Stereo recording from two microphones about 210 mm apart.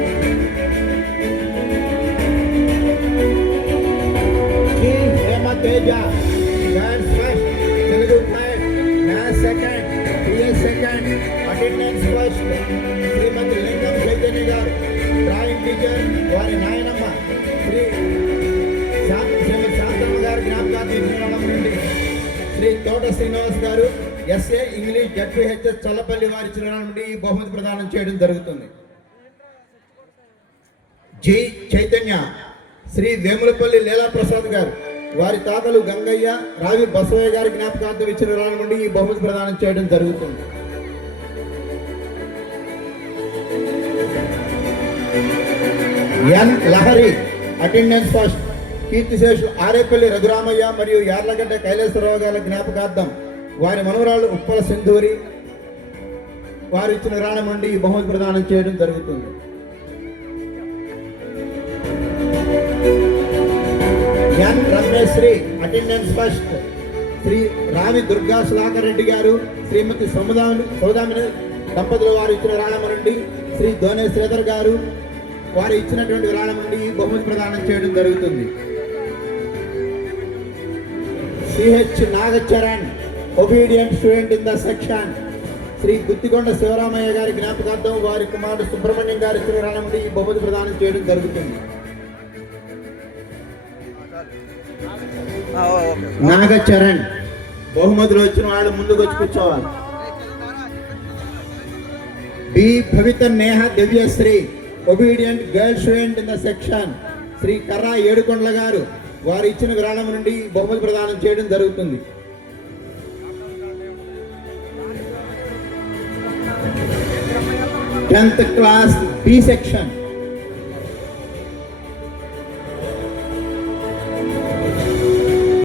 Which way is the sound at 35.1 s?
35° left (ahead or behind).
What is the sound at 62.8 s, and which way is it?
Music, 30° left (ahead or behind).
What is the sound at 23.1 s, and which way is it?
A man's voice, 45° left (ahead or behind).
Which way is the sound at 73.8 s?
30° left (ahead or behind).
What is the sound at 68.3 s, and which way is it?
Speech, 35° left (ahead or behind).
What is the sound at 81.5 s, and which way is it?
Speech, 30° left (ahead or behind).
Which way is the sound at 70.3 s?
35° left (ahead or behind).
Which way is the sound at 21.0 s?
45° left (ahead or behind).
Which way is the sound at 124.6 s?
35° left (ahead or behind).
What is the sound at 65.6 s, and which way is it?
Speech, 35° left (ahead or behind).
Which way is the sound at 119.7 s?
35° left (ahead or behind).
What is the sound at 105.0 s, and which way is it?
A man's voice, 35° left (ahead or behind).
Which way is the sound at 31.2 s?
45° left (ahead or behind).